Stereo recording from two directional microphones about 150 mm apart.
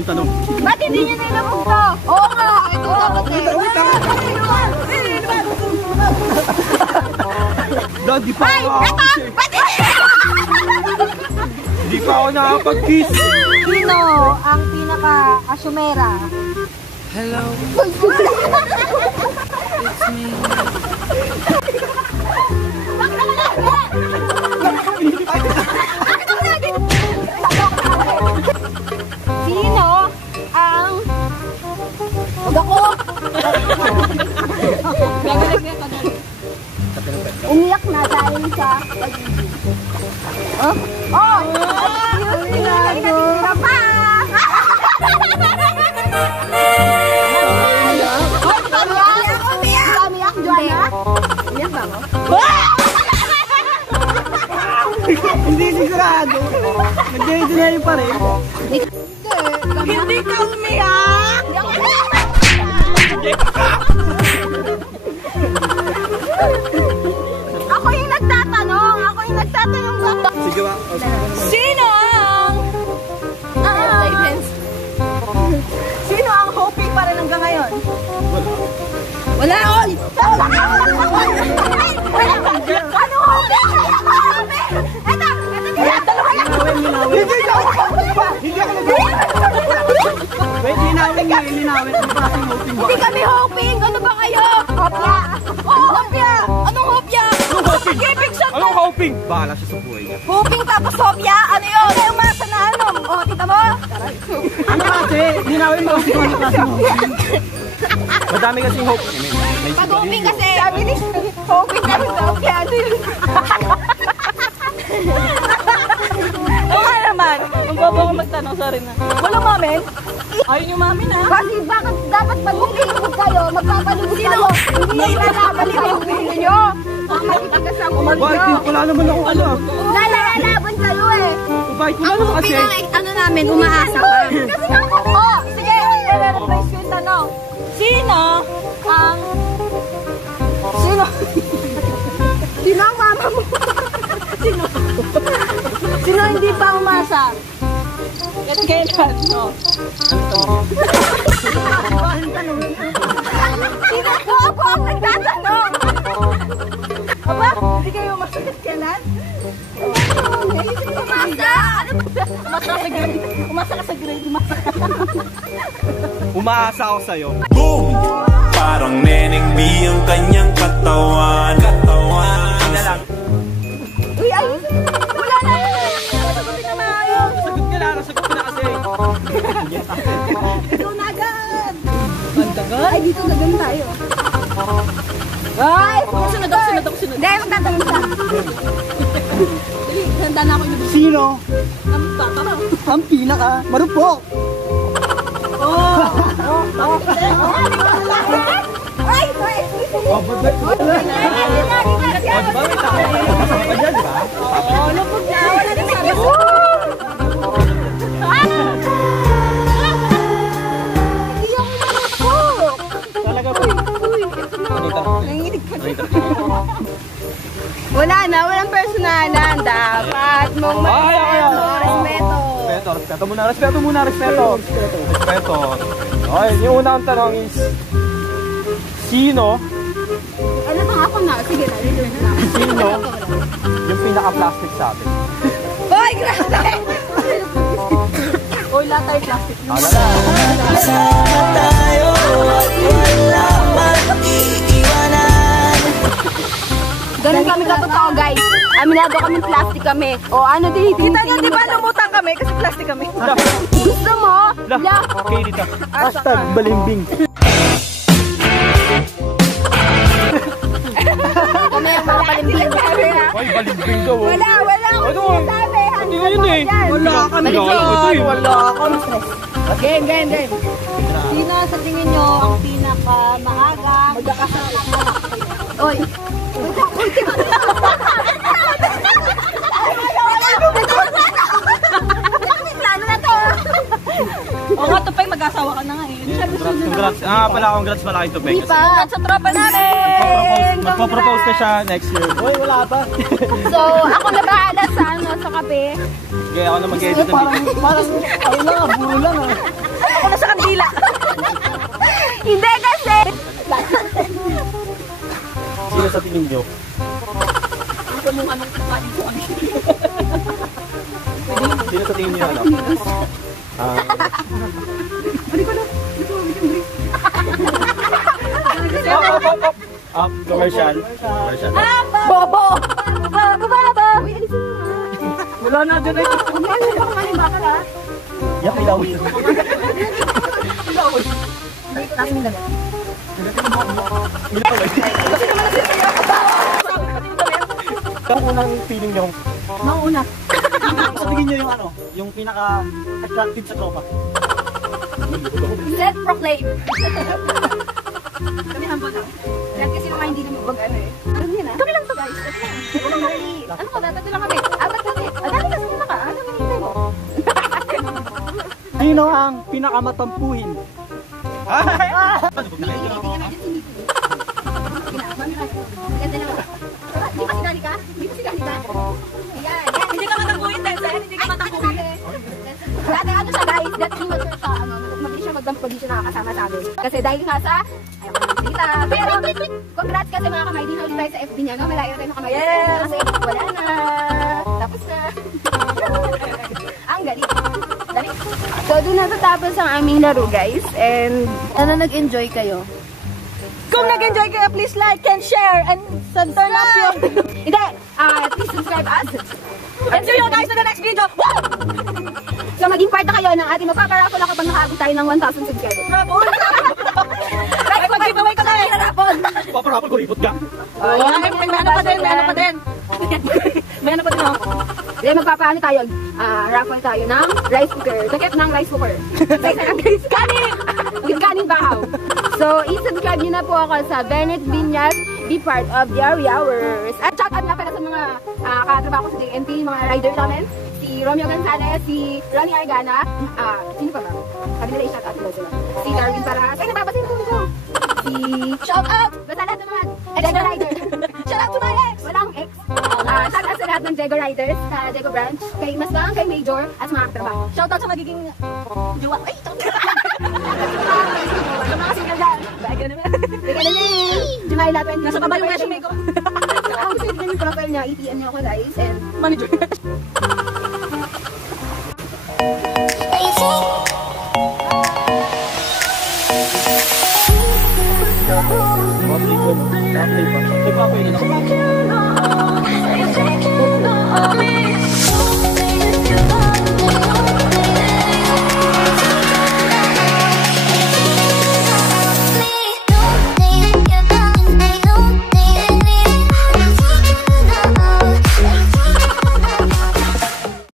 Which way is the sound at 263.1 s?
55° right (ahead or behind).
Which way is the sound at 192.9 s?
35° right (ahead or behind).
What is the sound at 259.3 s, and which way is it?
Music, centre (ahead or behind).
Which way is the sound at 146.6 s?
20° right (ahead or behind).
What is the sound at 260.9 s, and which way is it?
Music, 45° right (ahead or behind).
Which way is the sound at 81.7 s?
20° left (ahead or behind).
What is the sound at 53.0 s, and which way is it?
Music, 40° right (ahead or behind).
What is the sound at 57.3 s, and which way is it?
Speech, 15° right (ahead or behind).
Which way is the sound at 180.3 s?
30° right (ahead or behind).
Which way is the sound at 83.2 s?
30° left (ahead or behind).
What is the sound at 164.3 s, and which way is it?
Music, 15° left (ahead or behind).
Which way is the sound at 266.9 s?
20° left (ahead or behind).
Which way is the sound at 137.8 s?
35° right (ahead or behind).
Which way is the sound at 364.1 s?
Centre (ahead or behind).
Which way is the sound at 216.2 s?
Centre (ahead or behind).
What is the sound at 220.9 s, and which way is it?
Speech, 40° right (ahead or behind).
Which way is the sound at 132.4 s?
5° left (ahead or behind).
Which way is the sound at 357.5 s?
Centre (ahead or behind).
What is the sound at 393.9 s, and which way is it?
Speech, 25° right (ahead or behind).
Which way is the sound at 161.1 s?
5° left (ahead or behind).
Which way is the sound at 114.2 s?
10° left (ahead or behind).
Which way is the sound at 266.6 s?
5° right (ahead or behind).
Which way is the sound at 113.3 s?
10° right (ahead or behind).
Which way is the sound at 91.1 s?
20° right (ahead or behind).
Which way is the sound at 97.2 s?
Centre (ahead or behind).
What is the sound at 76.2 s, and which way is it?
Music, 20° right (ahead or behind).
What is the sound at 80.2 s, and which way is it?
Speech, 25° right (ahead or behind).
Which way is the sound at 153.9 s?
25° left (ahead or behind).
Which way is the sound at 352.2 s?
Centre (ahead or behind).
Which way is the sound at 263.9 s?
35° right (ahead or behind).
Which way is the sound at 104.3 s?
5° left (ahead or behind).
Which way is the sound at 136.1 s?
10° right (ahead or behind).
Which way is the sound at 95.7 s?
35° right (ahead or behind).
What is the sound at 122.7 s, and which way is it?
Music, centre (ahead or behind).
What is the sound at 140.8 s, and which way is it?
Music, 25° right (ahead or behind).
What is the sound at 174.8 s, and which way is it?
Music, centre (ahead or behind).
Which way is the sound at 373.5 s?
Centre (ahead or behind).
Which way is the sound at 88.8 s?
Centre (ahead or behind).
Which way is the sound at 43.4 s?
15° right (ahead or behind).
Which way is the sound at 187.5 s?
Centre (ahead or behind).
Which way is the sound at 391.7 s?
15° left (ahead or behind).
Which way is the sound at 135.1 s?
25° right (ahead or behind).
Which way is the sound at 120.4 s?
40° right (ahead or behind).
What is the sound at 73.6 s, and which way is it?
Music, 25° right (ahead or behind).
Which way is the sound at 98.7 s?
5° right (ahead or behind).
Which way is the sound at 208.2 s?
Centre (ahead or behind).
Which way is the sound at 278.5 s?
25° left (ahead or behind).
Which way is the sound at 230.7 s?
15° left (ahead or behind).